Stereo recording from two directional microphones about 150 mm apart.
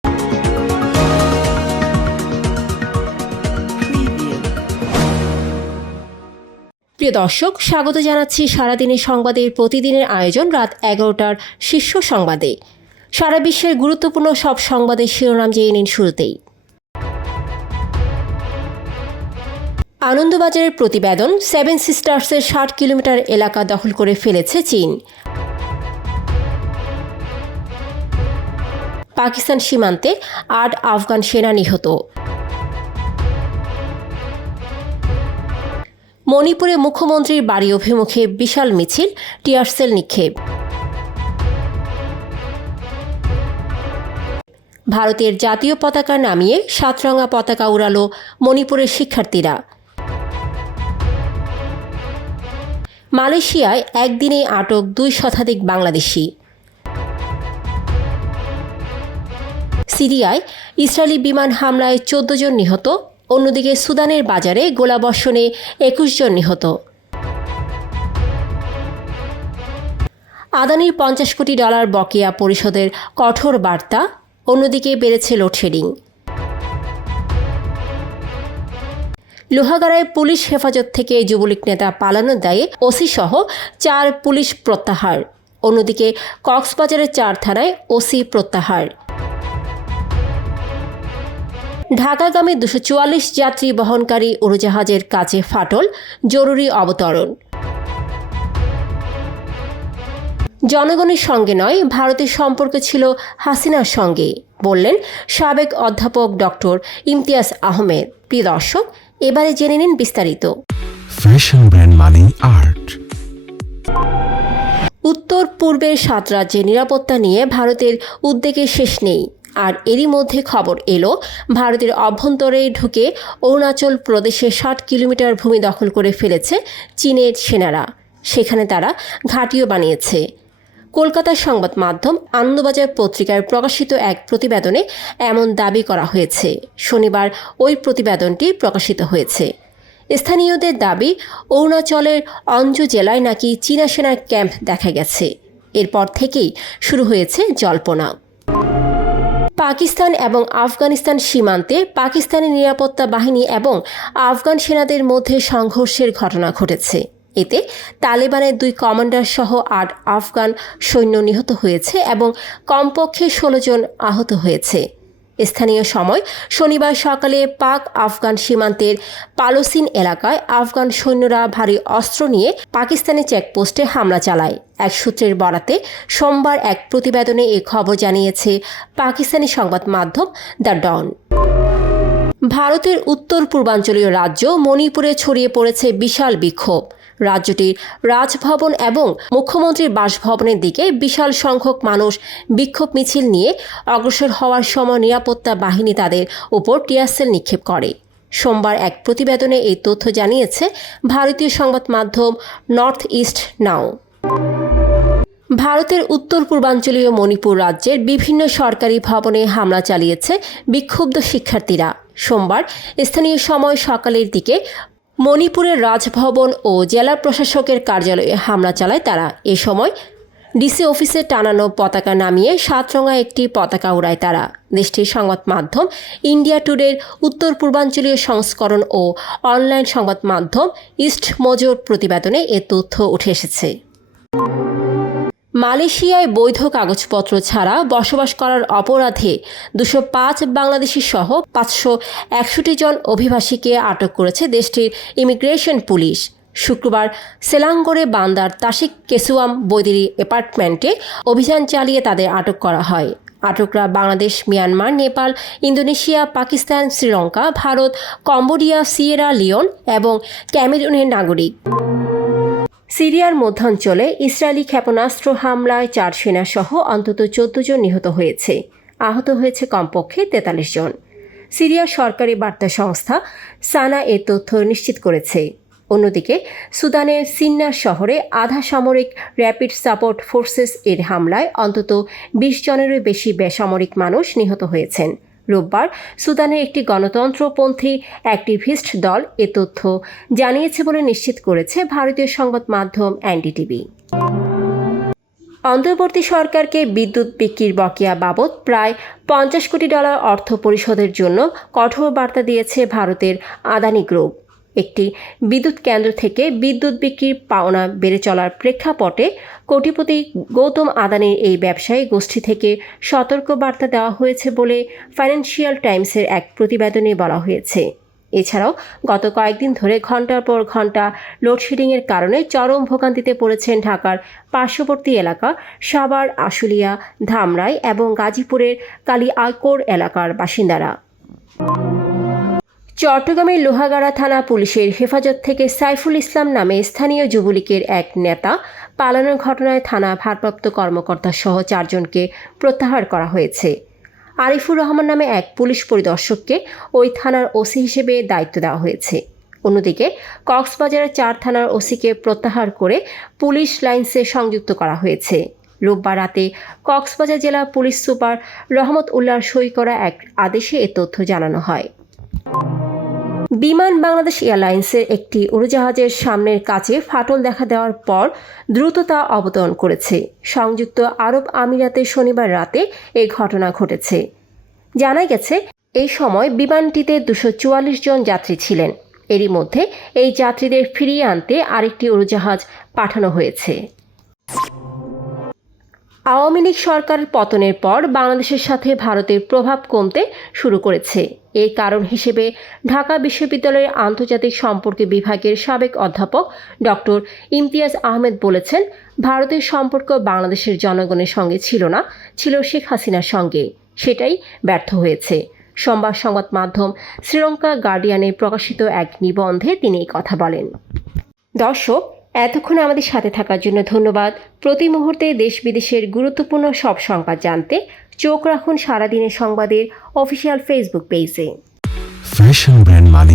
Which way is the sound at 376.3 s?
20° right (ahead or behind).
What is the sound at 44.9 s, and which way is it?
A woman's voice, 30° right (ahead or behind).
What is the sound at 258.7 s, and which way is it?
A woman's voice, 30° right (ahead or behind).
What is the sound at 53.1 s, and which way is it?
A woman's voice, 30° right (ahead or behind).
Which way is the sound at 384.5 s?
Centre (ahead or behind).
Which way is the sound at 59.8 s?
30° right (ahead or behind).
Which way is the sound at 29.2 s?
25° right (ahead or behind).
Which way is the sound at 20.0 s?
30° right (ahead or behind).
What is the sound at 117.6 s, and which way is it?
Speech, 25° right (ahead or behind).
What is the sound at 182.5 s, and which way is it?
Speech, 30° right (ahead or behind).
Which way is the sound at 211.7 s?
25° right (ahead or behind).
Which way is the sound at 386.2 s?
20° right (ahead or behind).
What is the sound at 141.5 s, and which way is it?
A woman's voice, 25° right (ahead or behind).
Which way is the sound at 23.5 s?
30° right (ahead or behind).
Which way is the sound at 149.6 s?
25° right (ahead or behind).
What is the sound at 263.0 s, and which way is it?
A woman's voice, 10° right (ahead or behind).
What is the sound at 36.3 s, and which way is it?
A woman's voice, 30° right (ahead or behind).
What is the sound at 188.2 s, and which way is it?
Speech, 25° right (ahead or behind).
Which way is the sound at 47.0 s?
30° right (ahead or behind).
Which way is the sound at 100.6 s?
30° right (ahead or behind).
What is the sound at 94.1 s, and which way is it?
A woman's voice, 25° right (ahead or behind).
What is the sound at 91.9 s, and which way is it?
A woman's voice, 25° right (ahead or behind).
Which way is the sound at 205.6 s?
30° right (ahead or behind).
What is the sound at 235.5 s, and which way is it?
A woman's voice, 30° right (ahead or behind).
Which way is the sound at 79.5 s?
25° right (ahead or behind).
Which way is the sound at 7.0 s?
30° right (ahead or behind).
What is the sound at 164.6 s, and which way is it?
A woman's voice, 25° right (ahead or behind).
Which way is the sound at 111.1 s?
Centre (ahead or behind).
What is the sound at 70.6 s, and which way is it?
A woman's voice, 30° right (ahead or behind).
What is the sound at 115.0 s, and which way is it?
A woman's voice, 25° right (ahead or behind).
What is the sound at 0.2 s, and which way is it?
Music, centre (ahead or behind).